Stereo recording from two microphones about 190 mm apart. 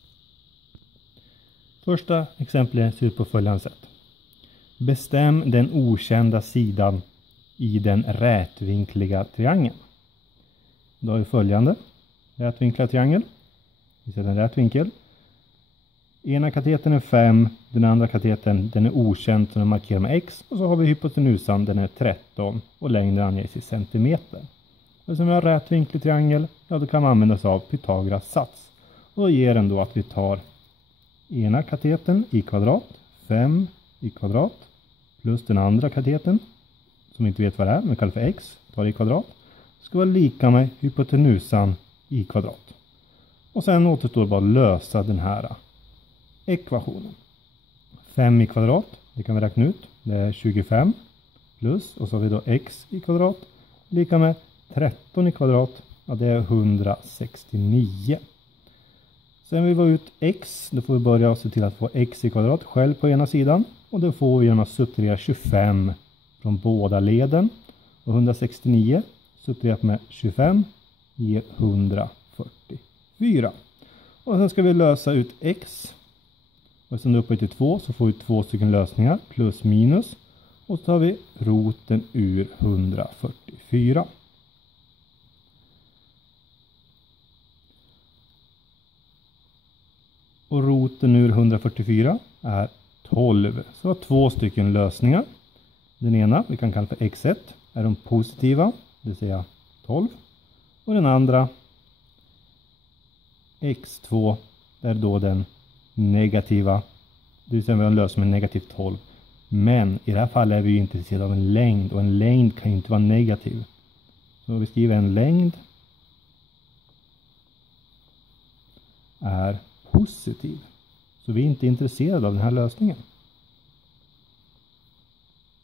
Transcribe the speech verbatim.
Första exemplet ser ut på följande sätt. Bestäm den okända sidan i den rätvinkliga triangeln. Då har vi följande. Rätvinklad triangel. Vi sätter en rätt vinkel. Ena katetern är fem. Den andra katetern den är okänd så den markerar med x. Och så har vi hypotenusan, den är tretton. Och längden anges i centimeter. Och som vi har rätvinklig triangel, ja då kan man använda sig av Pythagoras sats. Och då ger den då att vi tar ena katetern i kvadrat. fem i kvadrat. Plus den andra katetern. Som vi inte vet vad det är, men vi kallar för x. Tar i kvadrat. Ska vara lika med hypotenusan i kvadrat. Och sen återstår bara att lösa den här ekvationen. fem i kvadrat, det kan vi räkna ut. Det är tjugofem. Plus, och så har vi då x i kvadrat. Lika med tretton i kvadrat. Ja, det är hundrasextionio. Sen vill vi få ut x. Då får vi börja se till att få x i kvadrat själv på ena sidan. Och det får vi genom att subtrahera tjugofem från båda leden. Och hundrasextionio subtraherat med tjugofem ger hundrafyrtiofyra. Och sen ska vi lösa ut x. Och sen uppe till två så får vi två stycken lösningar. Plus minus. Och så tar vi roten ur hundrafyrtiofyra. Och roten ur hundrafyrtiofyra är tolv. Så vi har två stycken lösningar. Den ena, vi kan kalla för x ett, är de positiva. Det vill säga tolv. Och den andra, x två, är då den negativa. Det vill säga vi har en lösning med negativ tolv. Men i det här fallet är vi ju intresserade av en längd. Och en längd kan ju inte vara negativ. Så vi skriver en längd är positiv. Så vi är inte intresserade av den här lösningen.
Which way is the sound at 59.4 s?
40° left (ahead or behind).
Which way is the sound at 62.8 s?
35° left (ahead or behind).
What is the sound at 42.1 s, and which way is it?
Speech, 40° left (ahead or behind).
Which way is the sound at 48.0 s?
45° left (ahead or behind).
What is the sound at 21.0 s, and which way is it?
Speech, 40° left (ahead or behind).